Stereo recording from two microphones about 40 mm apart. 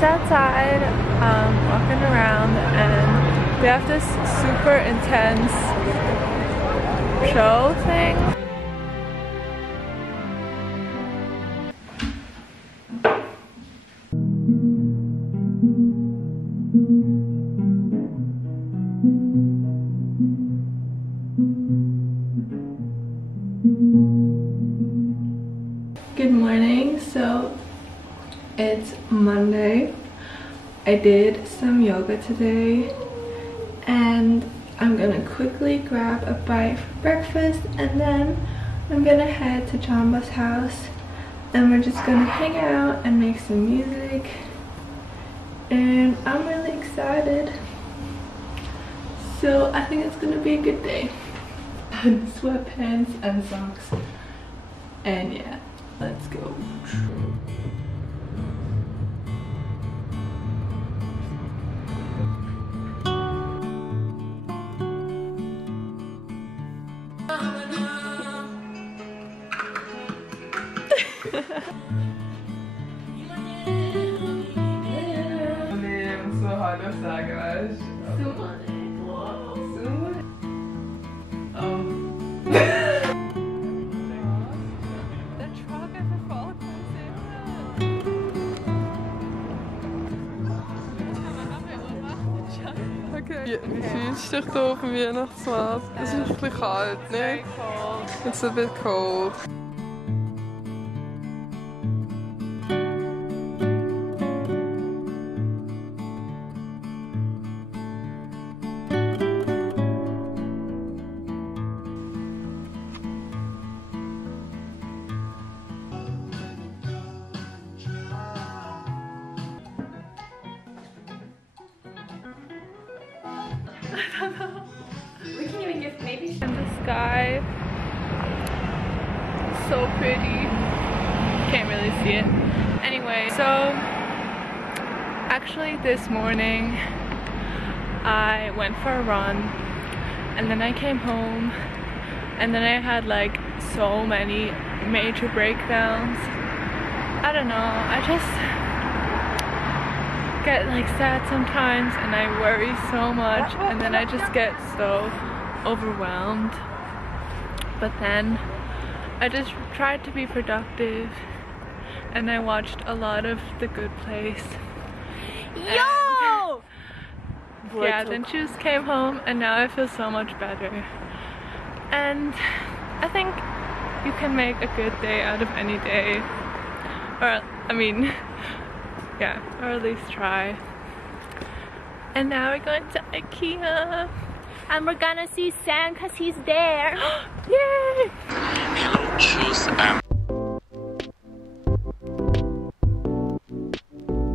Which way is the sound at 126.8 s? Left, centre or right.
Centre.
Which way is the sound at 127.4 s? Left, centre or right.
Left.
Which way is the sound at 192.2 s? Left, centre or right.
Centre.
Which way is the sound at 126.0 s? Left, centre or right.
Centre.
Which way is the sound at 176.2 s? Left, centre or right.
Left.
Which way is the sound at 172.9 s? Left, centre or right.
Centre.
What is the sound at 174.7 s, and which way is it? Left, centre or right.
A woman's voice, left.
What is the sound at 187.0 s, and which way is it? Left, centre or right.
Speech, centre.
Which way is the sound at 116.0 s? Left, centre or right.
Left.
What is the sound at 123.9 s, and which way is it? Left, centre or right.
Chuckle, centre.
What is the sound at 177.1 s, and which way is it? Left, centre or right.
Speech, centre.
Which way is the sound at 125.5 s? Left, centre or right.
Centre.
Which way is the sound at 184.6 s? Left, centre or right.
Left.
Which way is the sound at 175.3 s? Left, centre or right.
Centre.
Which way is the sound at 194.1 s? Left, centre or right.
Centre.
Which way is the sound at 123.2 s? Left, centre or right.
Left.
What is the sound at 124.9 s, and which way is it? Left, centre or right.
Music, centre.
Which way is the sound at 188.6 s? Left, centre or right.
Centre.